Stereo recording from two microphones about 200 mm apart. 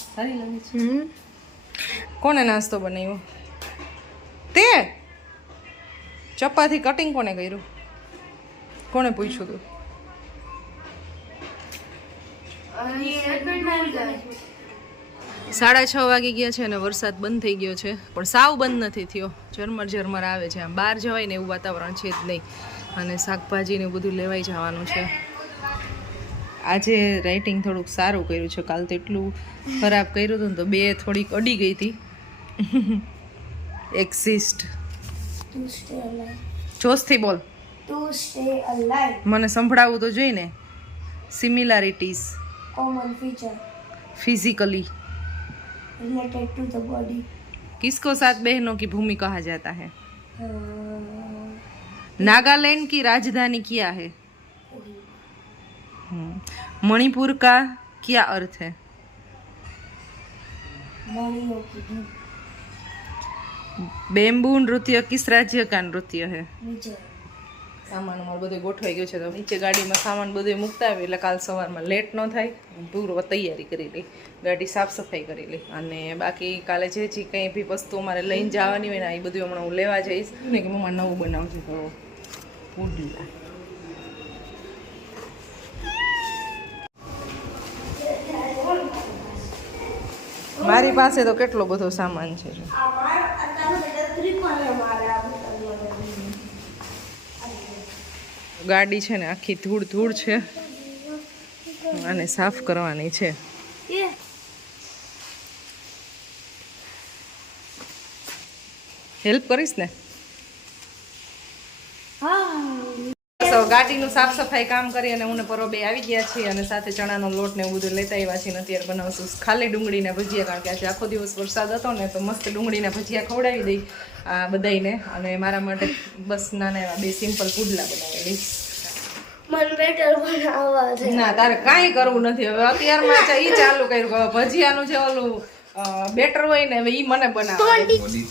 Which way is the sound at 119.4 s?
Centre (ahead or behind).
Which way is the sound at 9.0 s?
5° right (ahead or behind).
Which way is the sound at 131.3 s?
Centre (ahead or behind).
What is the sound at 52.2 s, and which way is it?
Speech, 10° right (ahead or behind).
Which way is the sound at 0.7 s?
10° right (ahead or behind).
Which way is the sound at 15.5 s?
Centre (ahead or behind).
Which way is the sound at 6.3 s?
5° right (ahead or behind).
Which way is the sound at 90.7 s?
15° right (ahead or behind).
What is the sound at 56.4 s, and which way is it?
Speech, 10° right (ahead or behind).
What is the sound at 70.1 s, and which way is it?
A woman's voice, centre (ahead or behind).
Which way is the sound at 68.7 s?
5° left (ahead or behind).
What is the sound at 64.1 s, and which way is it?
Speech, 15° right (ahead or behind).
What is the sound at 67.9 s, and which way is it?
A woman's voice, 35° left (ahead or behind).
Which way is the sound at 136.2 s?
Centre (ahead or behind).